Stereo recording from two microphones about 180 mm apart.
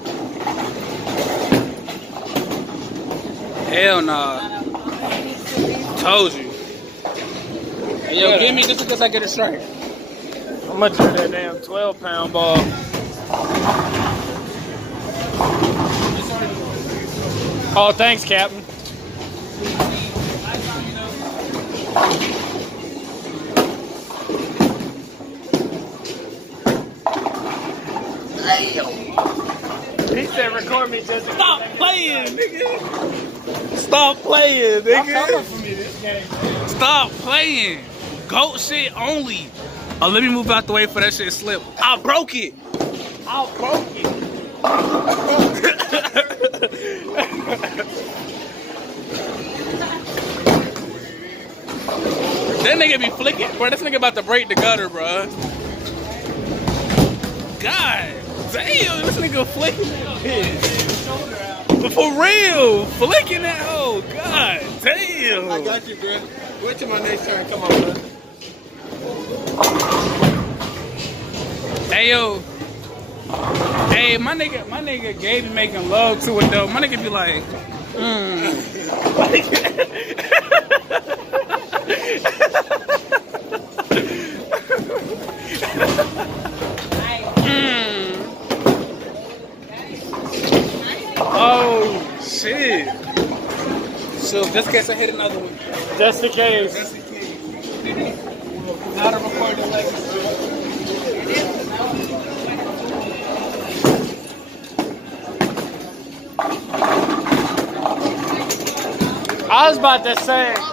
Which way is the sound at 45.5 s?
15° right (ahead or behind).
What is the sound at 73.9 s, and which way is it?
A man's voice, centre (ahead or behind).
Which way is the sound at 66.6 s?
60° right (ahead or behind).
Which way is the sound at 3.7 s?
5° left (ahead or behind).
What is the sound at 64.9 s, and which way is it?
Speech, 15° right (ahead or behind).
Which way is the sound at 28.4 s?
25° right (ahead or behind).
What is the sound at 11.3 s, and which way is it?
Speech, 5° right (ahead or behind).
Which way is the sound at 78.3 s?
70° right (ahead or behind).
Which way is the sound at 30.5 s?
20° left (ahead or behind).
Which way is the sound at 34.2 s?
25° right (ahead or behind).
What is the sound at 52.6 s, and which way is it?
Speech, 5° left (ahead or behind).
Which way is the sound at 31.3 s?
35° right (ahead or behind).